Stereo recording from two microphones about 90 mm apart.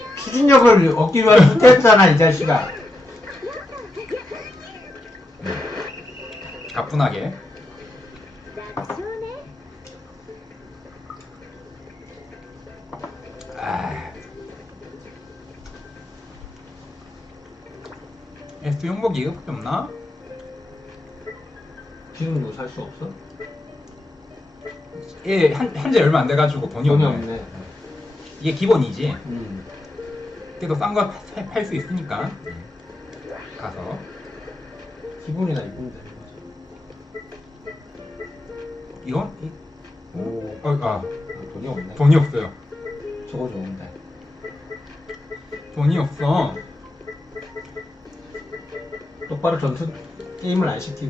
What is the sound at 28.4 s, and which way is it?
A man's voice, centre (ahead or behind).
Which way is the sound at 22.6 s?
40° left (ahead or behind).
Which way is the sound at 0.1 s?
30° left (ahead or behind).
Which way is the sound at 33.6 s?
Centre (ahead or behind).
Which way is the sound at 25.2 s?
5° right (ahead or behind).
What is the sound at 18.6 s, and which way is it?
A man's voice, 5° right (ahead or behind).